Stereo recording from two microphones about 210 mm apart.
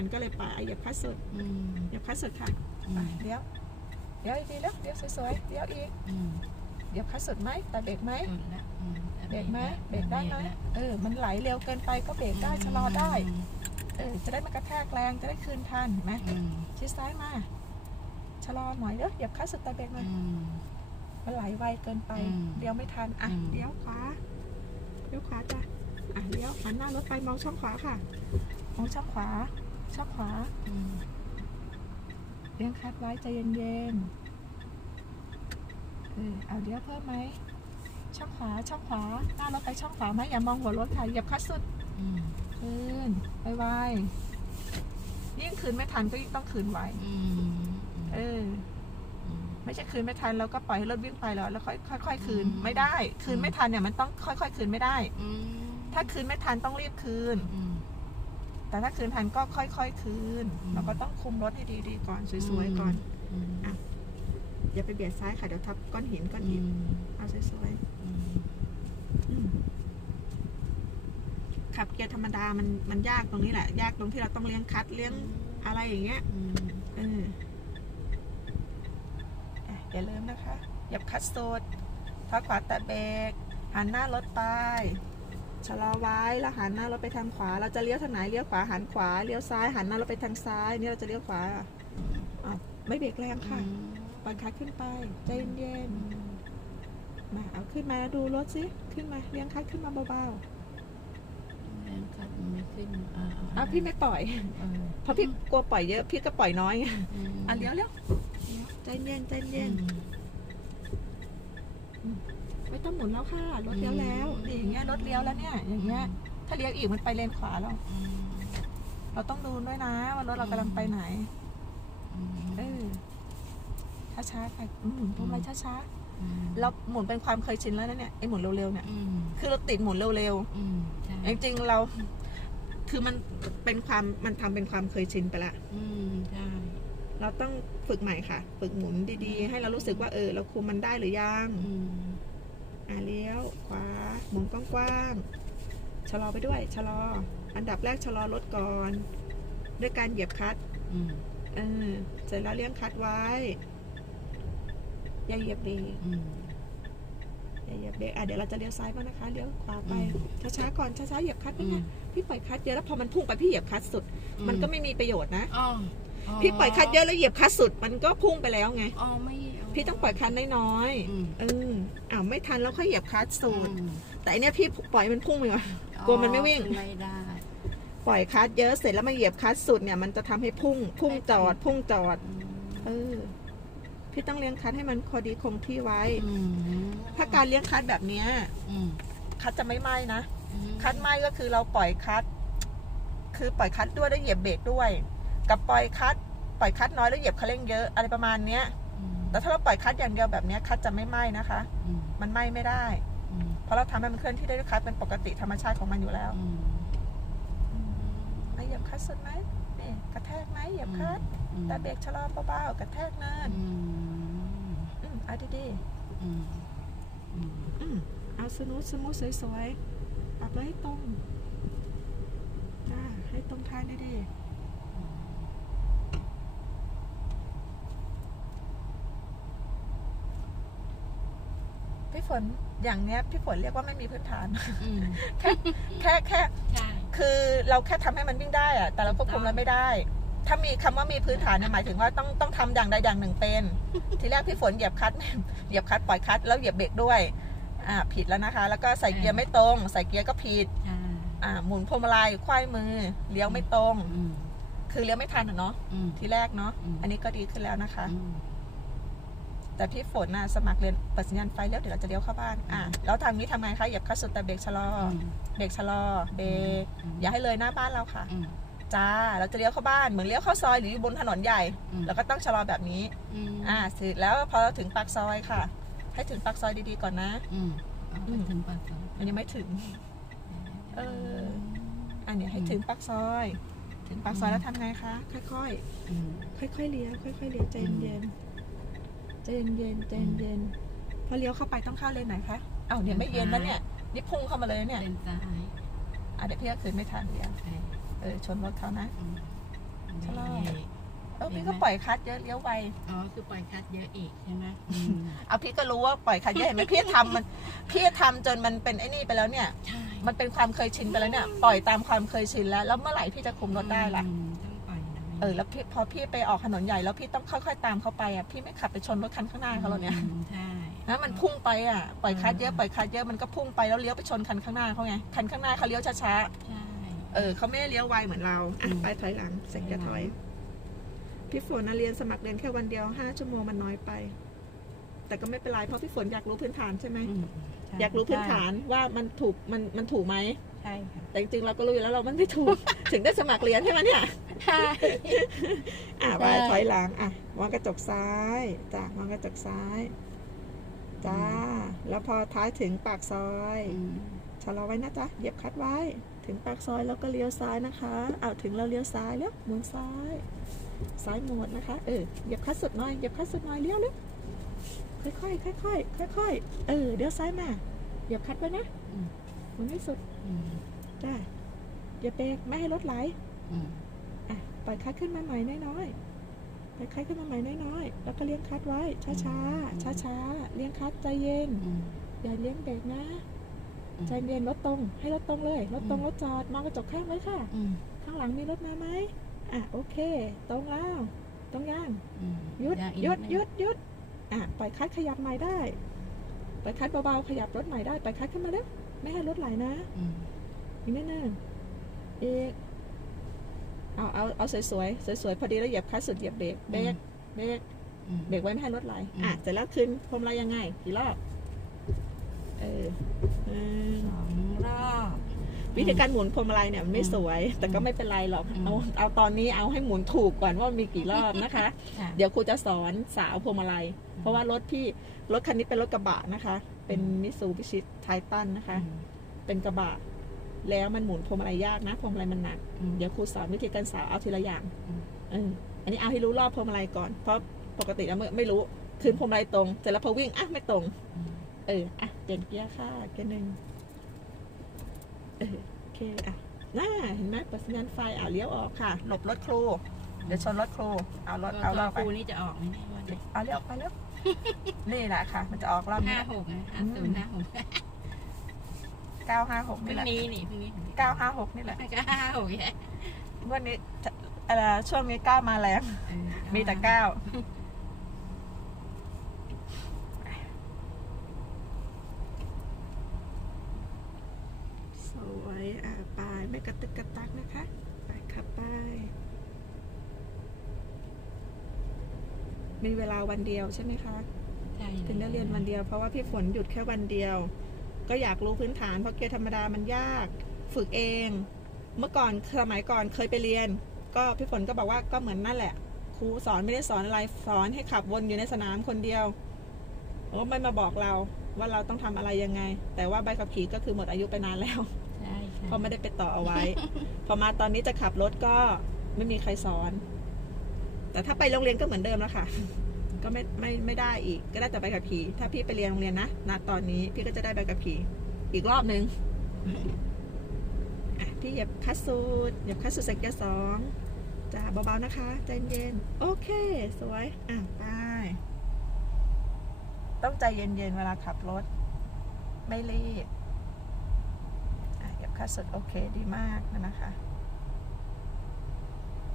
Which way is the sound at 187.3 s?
25° right (ahead or behind).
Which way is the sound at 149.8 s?
35° right (ahead or behind).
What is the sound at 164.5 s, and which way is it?
Speech, 30° right (ahead or behind).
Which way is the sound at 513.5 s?
30° right (ahead or behind).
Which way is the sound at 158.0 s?
35° right (ahead or behind).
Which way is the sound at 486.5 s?
35° right (ahead or behind).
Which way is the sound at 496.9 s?
30° right (ahead or behind).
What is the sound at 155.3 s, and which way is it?
Speech, 30° right (ahead or behind).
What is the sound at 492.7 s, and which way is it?
Speech, 35° right (ahead or behind).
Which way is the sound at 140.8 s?
35° right (ahead or behind).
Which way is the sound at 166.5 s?
35° right (ahead or behind).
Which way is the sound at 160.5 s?
35° right (ahead or behind).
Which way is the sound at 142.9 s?
35° right (ahead or behind).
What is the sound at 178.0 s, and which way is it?
Speech, 35° right (ahead or behind).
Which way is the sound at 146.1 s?
30° right (ahead or behind).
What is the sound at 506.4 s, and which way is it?
Speech, 30° right (ahead or behind).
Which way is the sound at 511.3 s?
35° right (ahead or behind).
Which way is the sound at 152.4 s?
30° right (ahead or behind).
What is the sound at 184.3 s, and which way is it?
Speech, 25° right (ahead or behind).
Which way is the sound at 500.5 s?
30° right (ahead or behind).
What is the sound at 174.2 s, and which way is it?
Speech, 30° right (ahead or behind).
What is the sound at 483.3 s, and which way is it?
Speech, 30° right (ahead or behind).